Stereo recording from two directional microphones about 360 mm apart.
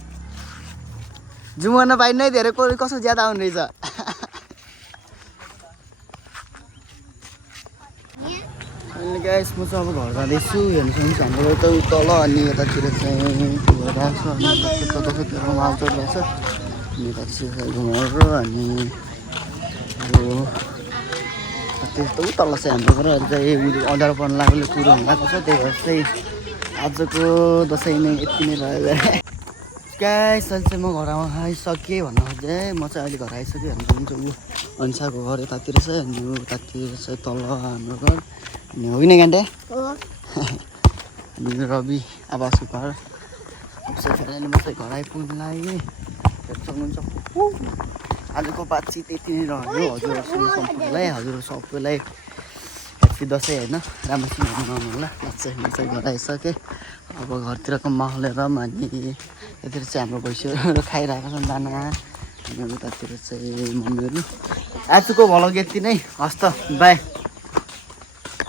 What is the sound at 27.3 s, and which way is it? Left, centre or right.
Speech, centre.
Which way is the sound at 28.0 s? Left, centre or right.
Left.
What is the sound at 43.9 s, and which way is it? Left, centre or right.
Speech, centre.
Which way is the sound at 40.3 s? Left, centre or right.
Centre.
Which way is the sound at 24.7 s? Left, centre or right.
Left.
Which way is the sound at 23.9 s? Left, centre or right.
Centre.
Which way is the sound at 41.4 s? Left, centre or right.
Centre.